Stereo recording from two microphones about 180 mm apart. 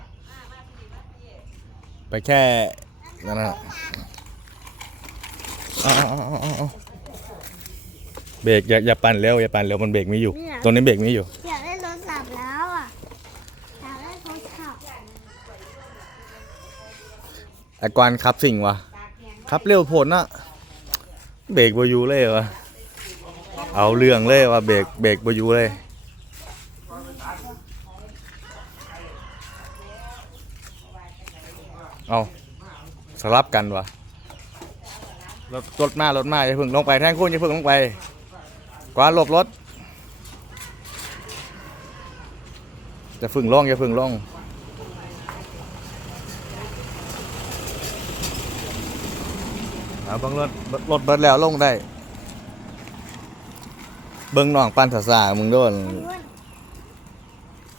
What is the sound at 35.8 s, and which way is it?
Speech, 10° right (ahead or behind).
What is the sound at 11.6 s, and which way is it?
Children playing, 5° right (ahead or behind).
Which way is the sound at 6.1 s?
45° right (ahead or behind).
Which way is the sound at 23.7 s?
10° right (ahead or behind).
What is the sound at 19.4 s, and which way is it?
A man's voice, 25° right (ahead or behind).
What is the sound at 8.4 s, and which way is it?
Speech, 40° right (ahead or behind).